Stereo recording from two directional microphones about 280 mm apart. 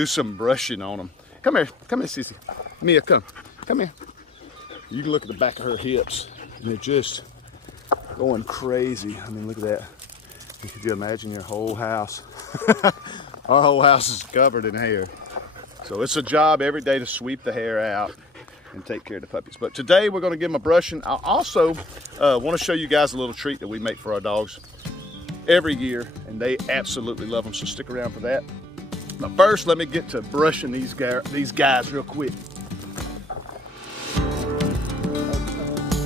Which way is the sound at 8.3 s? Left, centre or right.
Centre.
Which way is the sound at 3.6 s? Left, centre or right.
Left.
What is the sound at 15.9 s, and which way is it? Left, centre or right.
Speech, centre.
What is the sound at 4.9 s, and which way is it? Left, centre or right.
Speech, centre.